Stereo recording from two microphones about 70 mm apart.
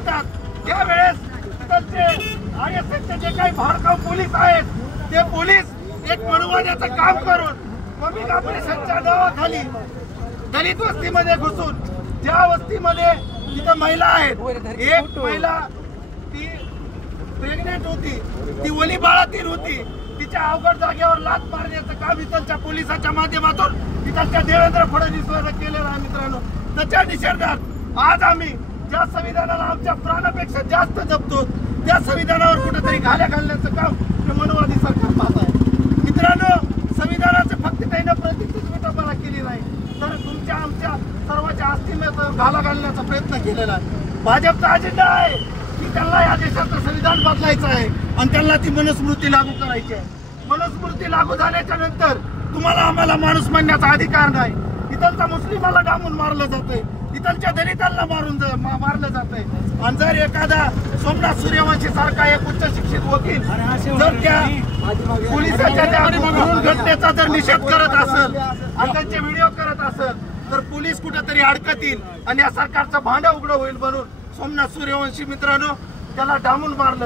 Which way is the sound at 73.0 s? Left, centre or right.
Centre.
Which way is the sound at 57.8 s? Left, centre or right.
Left.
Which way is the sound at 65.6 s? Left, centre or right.
Left.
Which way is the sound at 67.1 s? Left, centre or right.
Left.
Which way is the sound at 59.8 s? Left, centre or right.
Left.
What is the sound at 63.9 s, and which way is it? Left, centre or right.
Speech, left.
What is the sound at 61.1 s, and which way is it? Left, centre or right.
Speech, left.